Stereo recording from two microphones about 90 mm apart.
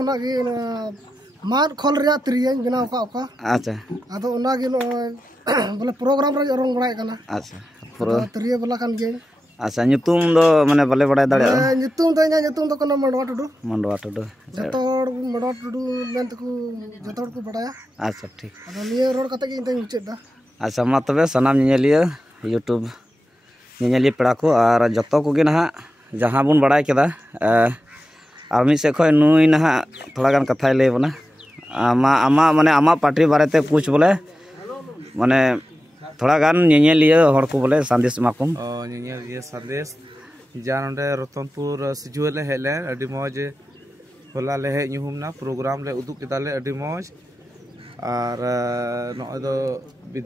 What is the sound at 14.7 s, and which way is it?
Speech, 50° right (ahead or behind).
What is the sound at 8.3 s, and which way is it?
Speech, 45° right (ahead or behind).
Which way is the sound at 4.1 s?
45° right (ahead or behind).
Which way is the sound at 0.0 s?
50° right (ahead or behind).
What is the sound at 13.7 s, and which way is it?
Speech, 10° right (ahead or behind).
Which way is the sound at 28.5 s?
5° right (ahead or behind).